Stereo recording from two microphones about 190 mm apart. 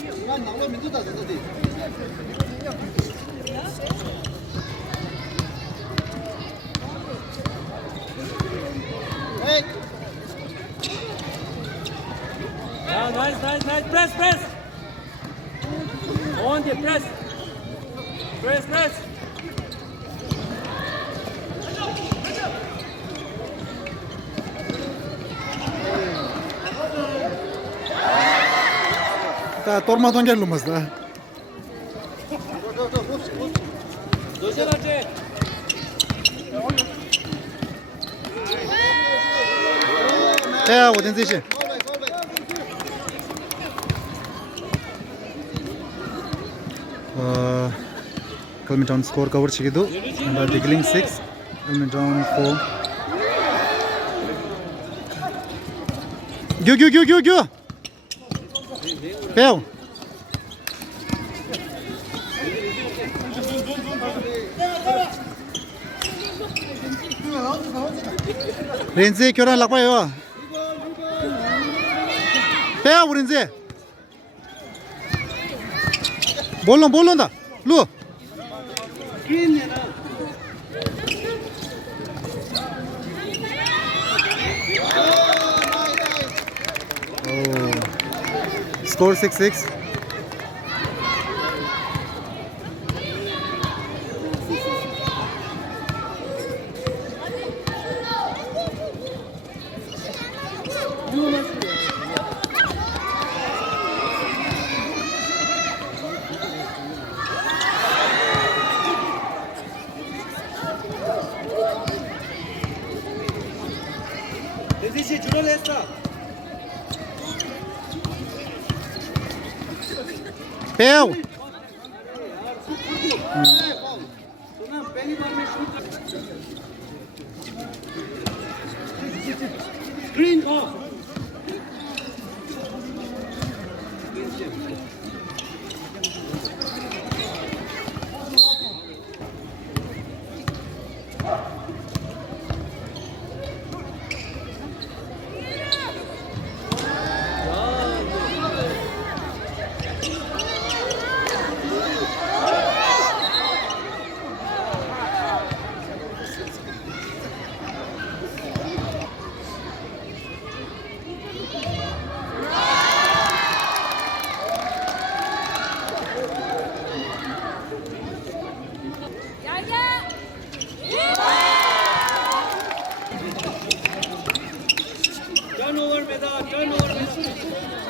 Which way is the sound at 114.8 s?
50° left (ahead or behind).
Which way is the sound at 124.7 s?
60° left (ahead or behind).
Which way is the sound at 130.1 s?
70° left (ahead or behind).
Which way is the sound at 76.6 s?
5° left (ahead or behind).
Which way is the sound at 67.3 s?
5° right (ahead or behind).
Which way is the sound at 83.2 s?
65° left (ahead or behind).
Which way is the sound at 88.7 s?
15° left (ahead or behind).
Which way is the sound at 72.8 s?
5° left (ahead or behind).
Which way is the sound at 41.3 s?
50° left (ahead or behind).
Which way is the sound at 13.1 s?
30° left (ahead or behind).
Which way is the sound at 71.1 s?
65° left (ahead or behind).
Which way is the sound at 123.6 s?
60° left (ahead or behind).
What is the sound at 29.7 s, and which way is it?
Speech, centre (ahead or behind).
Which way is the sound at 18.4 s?
30° left (ahead or behind).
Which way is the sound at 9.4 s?
30° left (ahead or behind).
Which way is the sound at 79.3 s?
60° left (ahead or behind).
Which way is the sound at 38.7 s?
70° left (ahead or behind).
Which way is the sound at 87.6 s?
40° left (ahead or behind).